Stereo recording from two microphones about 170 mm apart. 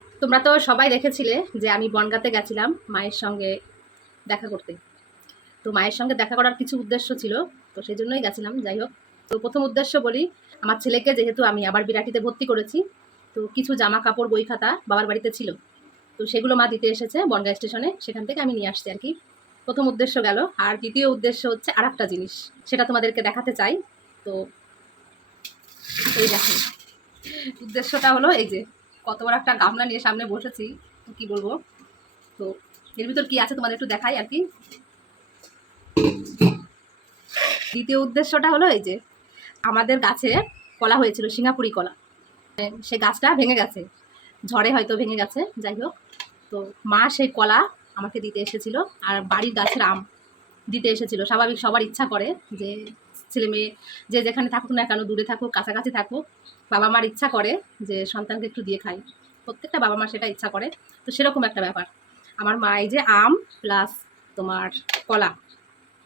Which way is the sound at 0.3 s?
20° left (ahead or behind).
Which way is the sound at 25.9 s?
25° right (ahead or behind).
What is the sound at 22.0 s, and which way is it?
Speech, 25° left (ahead or behind).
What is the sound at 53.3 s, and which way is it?
Speech, 20° left (ahead or behind).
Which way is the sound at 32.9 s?
20° left (ahead or behind).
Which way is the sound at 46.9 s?
20° left (ahead or behind).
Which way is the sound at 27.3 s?
20° left (ahead or behind).